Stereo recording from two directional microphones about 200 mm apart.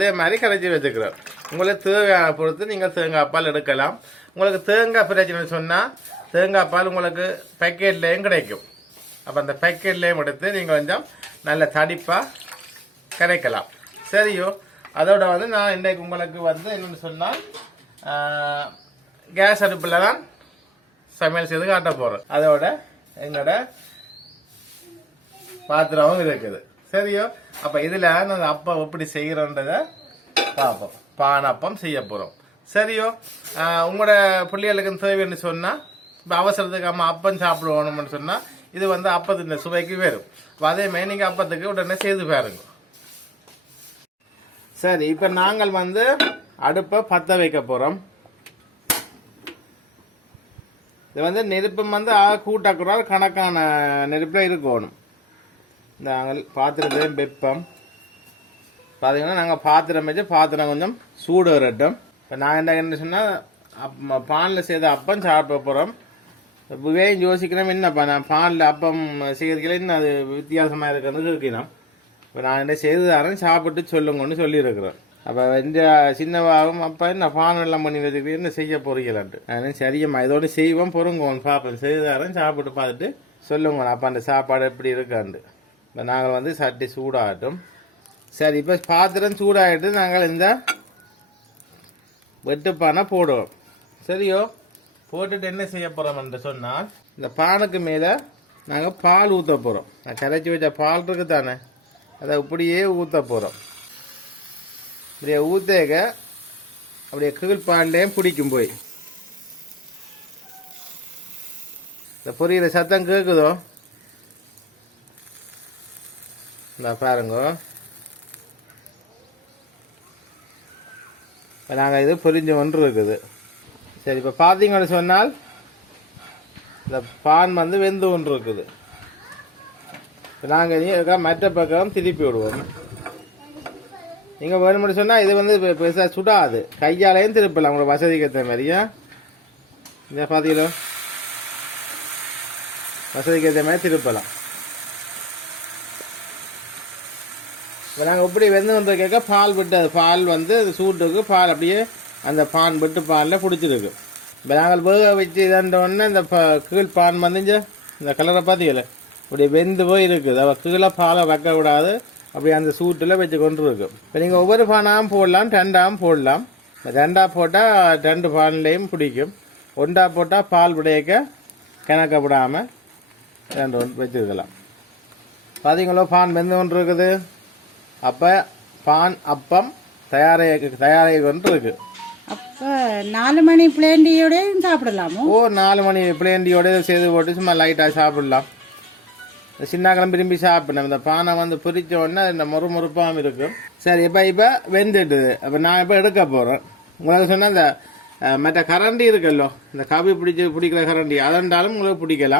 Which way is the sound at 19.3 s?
Centre (ahead or behind).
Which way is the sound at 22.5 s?
15° right (ahead or behind).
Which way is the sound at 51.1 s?
35° left (ahead or behind).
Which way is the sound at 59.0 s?
50° left (ahead or behind).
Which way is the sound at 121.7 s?
45° left (ahead or behind).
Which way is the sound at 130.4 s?
35° left (ahead or behind).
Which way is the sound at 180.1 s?
45° left (ahead or behind).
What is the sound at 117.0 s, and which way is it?
Speech, 45° left (ahead or behind).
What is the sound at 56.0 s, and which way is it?
Speech, 40° left (ahead or behind).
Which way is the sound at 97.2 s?
50° left (ahead or behind).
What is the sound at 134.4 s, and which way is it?
Speech, 35° left (ahead or behind).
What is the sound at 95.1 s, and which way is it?
Speech, 40° left (ahead or behind).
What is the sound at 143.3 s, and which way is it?
Speech, 50° left (ahead or behind).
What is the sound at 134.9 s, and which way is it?
Speech, 40° left (ahead or behind).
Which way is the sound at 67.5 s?
50° left (ahead or behind).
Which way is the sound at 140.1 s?
40° left (ahead or behind).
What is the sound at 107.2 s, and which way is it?
Speech, 40° left (ahead or behind).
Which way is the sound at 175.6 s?
40° left (ahead or behind).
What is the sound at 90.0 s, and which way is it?
Speech, 45° left (ahead or behind).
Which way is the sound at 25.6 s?
10° left (ahead or behind).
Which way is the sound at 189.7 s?
45° left (ahead or behind).